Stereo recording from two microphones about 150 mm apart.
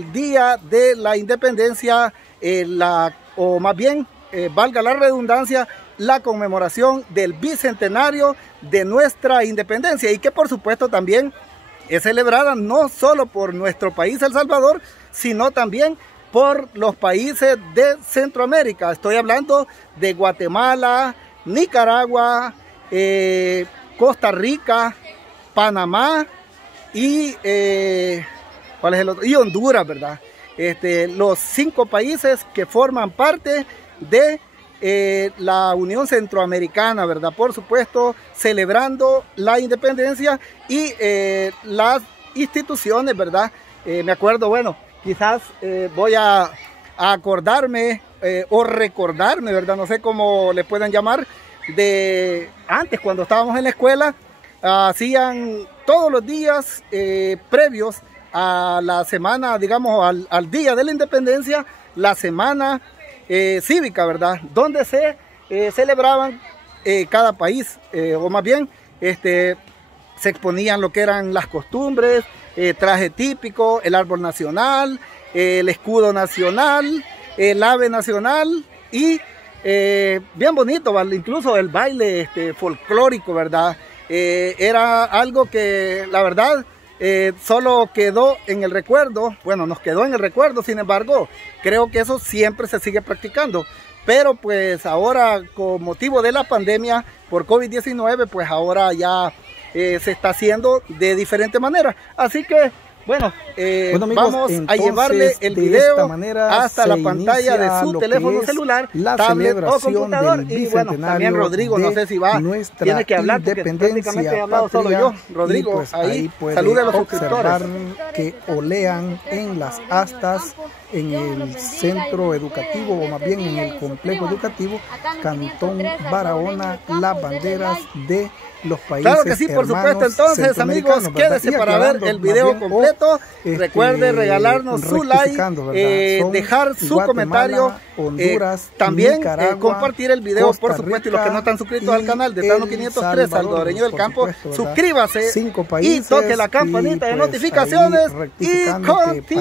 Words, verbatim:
Día de la Independencia, eh, la, o más bien, eh, valga la redundancia, la conmemoración del bicentenario de nuestra independencia, y que por supuesto también es celebrada no solo por nuestro país El Salvador, sino también por los países de Centroamérica. Estoy hablando de Guatemala, Nicaragua, eh, Costa Rica, Panamá y, eh, ¿cuál es el otro? y Honduras, ¿verdad? Este, los cinco países que forman parte de eh, la Unión Centroamericana, ¿verdad? Por supuesto, celebrando la independencia y eh, las instituciones, ¿verdad? Eh, me acuerdo, bueno, quizás eh, voy a, a acordarme eh, o recordarme, ¿verdad? No sé cómo le puedan llamar, de antes cuando estábamos en la escuela, hacían todos los días eh, previos a la semana, digamos, al, al día de la independencia, la semana eh, cívica, ¿verdad? Donde se eh, celebraban eh, cada país, eh, o más bien, este, se exponían lo que eran las costumbres, eh, traje típico, el árbol nacional, eh, el escudo nacional, el ave nacional y eh, bien bonito, ¿vale? Incluso el baile este, folclórico, ¿verdad? Eh, era algo que la verdad eh, solo quedó en el recuerdo, bueno, nos quedó en el recuerdo, sin embargo, creo que eso siempre se sigue practicando, pero pues ahora con motivo de la pandemia por COVID diecinueve, pues ahora ya eh, se está haciendo de diferente manera, así que bueno, eh, bueno amigos, vamos a llevarle el video hasta la pantalla de su teléfono celular, tablet o computador. Y bueno, también Rodrigo, no sé si va, tiene que hablar porque prácticamente he hablado solo yo. Rodrigo, pues ahí, ahí saluda a los suscriptores. Que olean en las astas en el centro educativo, o más bien en el complejo educativo Cantón Barahona, las banderas de los países. Claro que sí, por supuesto. Entonces, amigos, quédese para ver el video completo. Este, Recuerde regalarnos su like, eh, dejar su Guatemala, comentario, Honduras, eh, también Nicaragua, eh, compartir el video, Costa por supuesto, Rica, y los que no están suscritos al canal de Tano quinientos tres, Salvadoreño del Campo, supuesto, suscríbase cinco países, y toque la campanita y, pues, de notificaciones y continúe.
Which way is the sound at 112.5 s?
15° left (ahead or behind).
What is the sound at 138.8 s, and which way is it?
Speech, centre (ahead or behind).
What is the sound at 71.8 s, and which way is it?
Speech, 5° left (ahead or behind).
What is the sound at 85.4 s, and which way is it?
Speech, centre (ahead or behind).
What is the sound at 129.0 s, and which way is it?
Speech, centre (ahead or behind).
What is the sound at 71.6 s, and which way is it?
Speech, 15° right (ahead or behind).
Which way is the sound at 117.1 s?
15° left (ahead or behind).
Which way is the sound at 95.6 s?
20° right (ahead or behind).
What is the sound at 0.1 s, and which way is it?
A man's voice, 5° left (ahead or behind).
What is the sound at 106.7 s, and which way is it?
Speech, 10° left (ahead or behind).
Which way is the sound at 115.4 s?
Centre (ahead or behind).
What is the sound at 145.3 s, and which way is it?
Speech, 15° left (ahead or behind).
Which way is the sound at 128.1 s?
20° left (ahead or behind).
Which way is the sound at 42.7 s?
5° left (ahead or behind).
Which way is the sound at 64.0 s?
Centre (ahead or behind).